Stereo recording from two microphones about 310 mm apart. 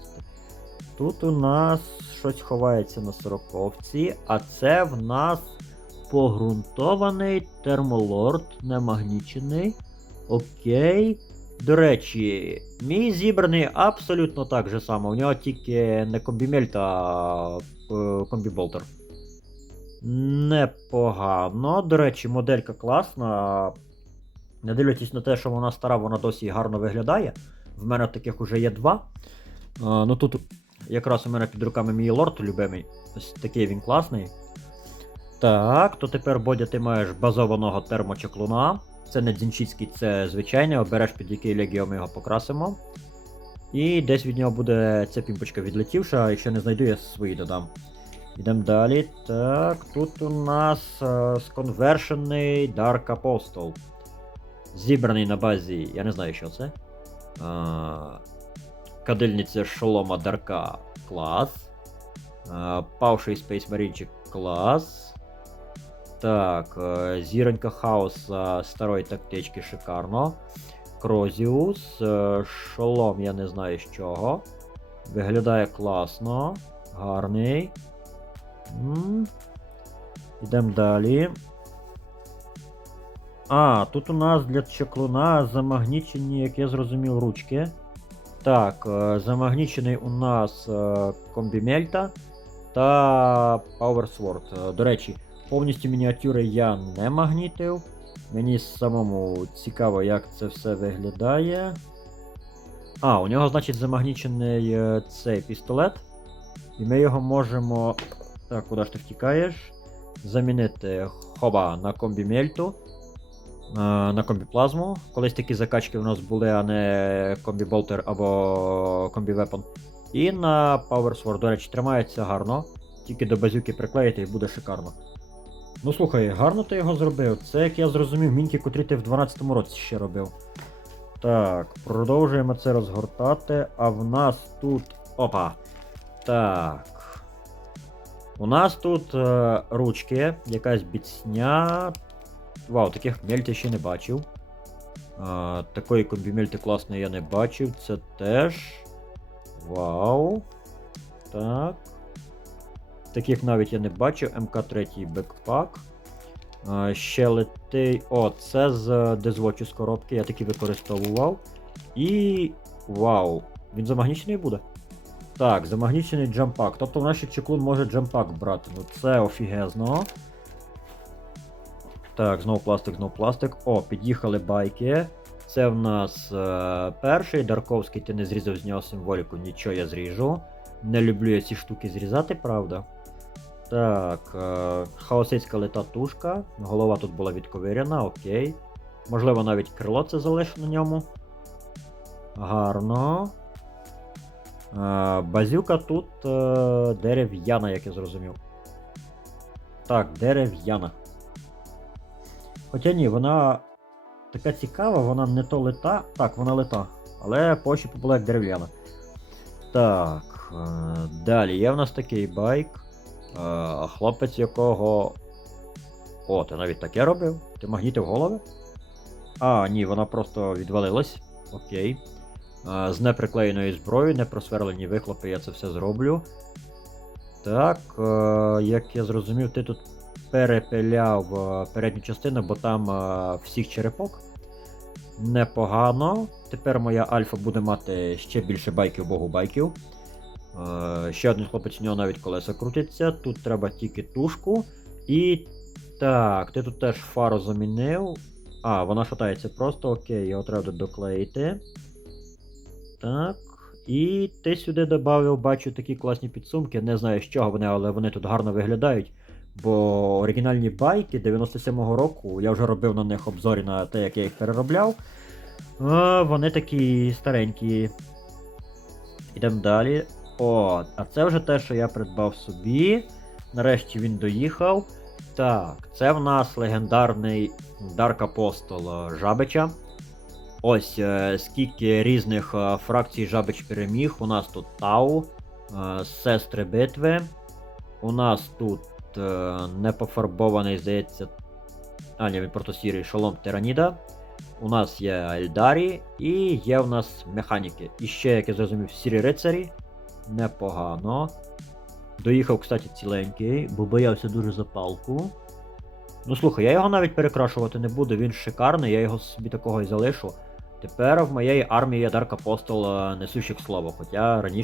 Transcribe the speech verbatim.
Тут у нас щось ховається на сороковці, а це в нас погрунтований термолорд, немагнічений. Окей. До речі, мій зібраний абсолютно так же само. У нього тільки не комбімельт, а комбіболтер. Непогано. До речі, моделька класна. Не дивлячись на те, що вона стара, вона досі гарно виглядає. В мене таких уже є два. А, ну тут якраз у мене під руками мій лорд любимий. Ось такий він класний. Так, то тепер, Бодя, ти маєш базованого термочаклуна. Це не дзінчицький, це звичайний. Обереш, під який легіо ми його покрасимо. І десь від нього буде ця пімпочка відлетівша, якщо не знайду, я свої додам. Йдемо далі. Так, тут у нас uh, сконвершений Dark Apostle. Зібраний на базі, я не знаю, що це. Uh, кадильниця шолома Дарка. Клас. Uh, Павший Space Marine. Клас. Так, uh, зіронька хаоса старої тактички, шикарно. Крозіус. Uh, шолом, я не знаю з чого. Виглядає класно. Гарний. Йдемо далі. А, тут у нас для чаклуна замагнічені, як я зрозумів, ручки. Так, замагнічений у нас комбімельта та Power Sword. До речі, повністю мініатюри я не магнітив. Мені самому цікаво, як це все виглядає. А, у нього, значить, замагнічений цей пістолет. І ми його можемо... Так, куди ж ти втікаєш? Замінити хоба на комбімельту, на комбіплазму. Колись такі закачки у нас були, а не комбіболтер або комбівепон. І на Power Sword, до речі, тримається гарно. Тільки до базюки приклеїти і буде шикарно. Ну слухай, гарно ти його зробив. Це, як я зрозумів, мінки, котрі ти в дванадцятому році ще робив. Так, продовжуємо це розгортати. А в нас тут... Опа! Так... У нас тут е, ручки, якась біцня. Вау, таких мельт ще не бачив. Е, такої комбімельти класної я не бачив. Це теж. Вау. Так. Таких навіть я не бачив. ем ка три бекпак. Е, ще летить. О, це з дезвочу з коробки. Я таки використовував. І... Вау. Він замагнічений буде? Так, замагнічений джампак. Тобто в нас ще чеклун може джампак брати. Ну це офігезно. Так, знов пластик, знов пластик. О, під'їхали байки. Це в нас е, перший. Дарковський, ти не зрізав з нього символіку. Нічого, я зріжу. Не люблю я ці штуки зрізати, правда. Так, е, хаосицька лита тушка. Голова тут була відковиряна, окей. Можливо, навіть крило це залишу на ньому. Гарно. Е, базюка тут е, дерев'яна, як я зрозумів. Так, дерев'яна. Хоча ні, вона така цікава, вона не то лита. Так, вона лита. Але по ощупу була як дерев'яна. Так, е, далі є в нас такий байк. Е, хлопець якого... О, ти навіть таке робив? Ти магнітив голови? А, ні, вона просто відвалилась. Окей. Е, з неприклеєною зброєю, непросверлені вихлопи, я це все зроблю. Так, е, як я зрозумів, ти тут перепиляв е, передню частину, бо там е, всіх черепок. Непогано. Тепер моя альфа буде мати ще більше байків, богу байків. Е, ще один хлопець, у нього навіть колеса крутиться. Тут треба тільки тушку. І так, ти тут теж фару замінив. А, вона шатається просто, окей, його треба доклеїти. Так. І ти сюди додав, бачу, такі класні підсумки. Не знаю з чого вони, але вони тут гарно виглядають. Бо оригінальні байки дев'яносто сьомого року, я вже робив на них обзорі на те, як я їх переробляв. Вони такі старенькі. Ідемо далі. О, а це вже те, що я придбав собі. Нарешті він доїхав. Так, це в нас легендарний Dark Apostle Жабича. Ось е, скільки різних е, фракцій Жабич переміг. У нас тут Тау, е, Сестри Битви. У нас тут е, непофарбований, здається... А, ні, він просто сірий, шолом Тираніда. У нас є Ельдарі і є в нас механіки. І ще, як я зрозумів, сірі рицарі. Непогано. Доїхав, кстати, ціленький, бо боявся дуже за палку. Ну слухай, я його навіть перекрашувати не буду, він шикарний, я його собі такого і залишу. Тепер в моєї армії є Dark Apostle несущих слово, хоча раніше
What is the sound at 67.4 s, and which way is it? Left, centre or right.
Speech, centre.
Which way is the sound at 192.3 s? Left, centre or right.
Centre.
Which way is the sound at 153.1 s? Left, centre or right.
Centre.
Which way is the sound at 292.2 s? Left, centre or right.
Centre.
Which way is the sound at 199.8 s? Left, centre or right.
Centre.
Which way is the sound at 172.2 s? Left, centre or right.
Centre.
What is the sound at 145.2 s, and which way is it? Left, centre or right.
Speech, centre.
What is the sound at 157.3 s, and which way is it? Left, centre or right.
Speech, centre.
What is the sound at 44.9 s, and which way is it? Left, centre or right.
Speech, centre.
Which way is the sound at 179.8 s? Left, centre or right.
Centre.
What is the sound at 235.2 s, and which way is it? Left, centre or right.
Speech, centre.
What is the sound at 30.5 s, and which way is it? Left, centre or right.
Speech, centre.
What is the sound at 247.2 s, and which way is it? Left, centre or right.
Speech, centre.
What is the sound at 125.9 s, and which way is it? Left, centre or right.
Speech, right.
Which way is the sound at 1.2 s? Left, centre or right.
Centre.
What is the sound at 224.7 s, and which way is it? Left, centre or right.
Speech, centre.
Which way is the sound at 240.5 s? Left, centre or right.
Centre.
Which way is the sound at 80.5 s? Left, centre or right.
Centre.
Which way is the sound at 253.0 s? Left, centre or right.
Centre.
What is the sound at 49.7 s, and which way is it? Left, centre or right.
Speech, centre.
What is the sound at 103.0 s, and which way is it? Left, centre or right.
Speech, centre.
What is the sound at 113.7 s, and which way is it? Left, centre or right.
Speech, centre.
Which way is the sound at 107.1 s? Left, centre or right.
Centre.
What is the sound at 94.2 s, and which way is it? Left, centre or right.
Speech, centre.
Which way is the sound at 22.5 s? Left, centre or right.
Centre.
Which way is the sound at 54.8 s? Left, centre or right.
Centre.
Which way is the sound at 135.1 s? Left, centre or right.
Centre.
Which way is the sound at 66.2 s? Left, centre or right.
Centre.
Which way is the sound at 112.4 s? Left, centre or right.
Centre.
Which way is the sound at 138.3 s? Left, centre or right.
Centre.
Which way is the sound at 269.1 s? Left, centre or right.
Centre.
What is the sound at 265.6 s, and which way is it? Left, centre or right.
Speech, centre.